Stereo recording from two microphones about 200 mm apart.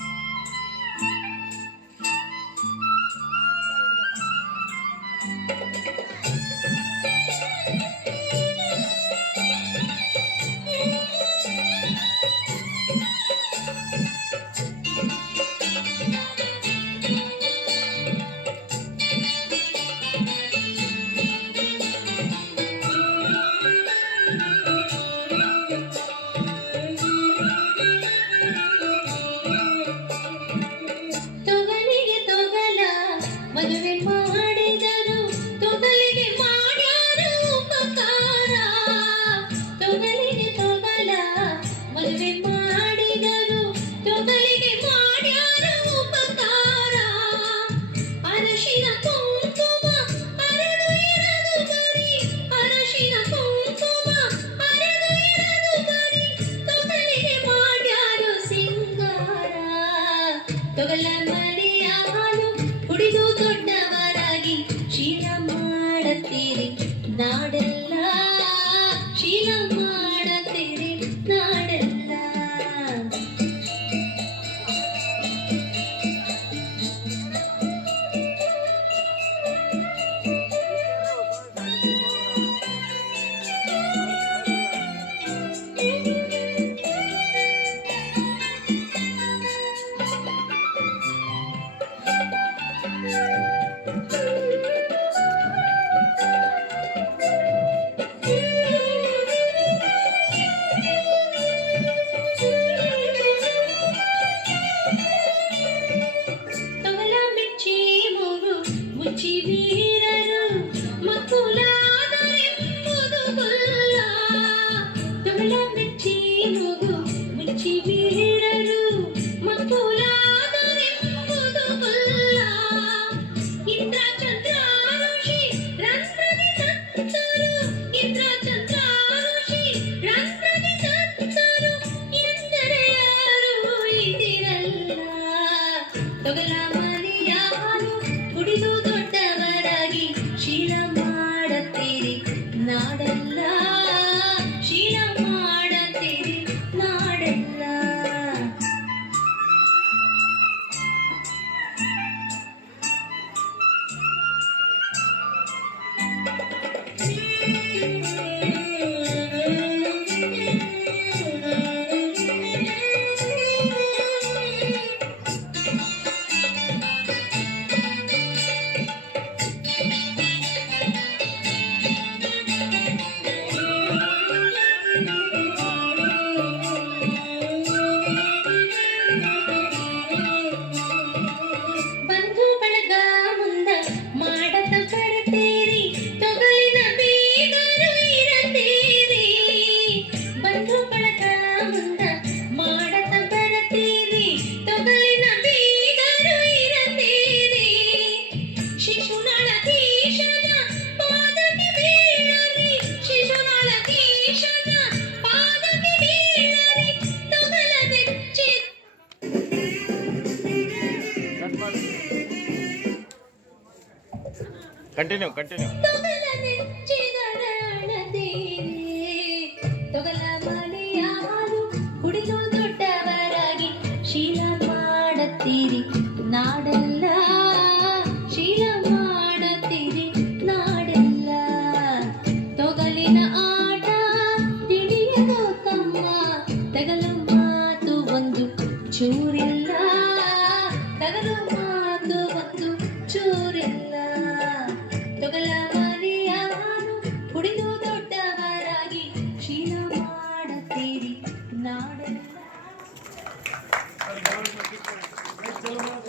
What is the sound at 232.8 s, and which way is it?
Music, 55° right (ahead or behind).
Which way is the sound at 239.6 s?
45° right (ahead or behind).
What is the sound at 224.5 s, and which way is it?
Music, 55° right (ahead or behind).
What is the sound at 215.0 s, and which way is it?
Speech, 5° left (ahead or behind).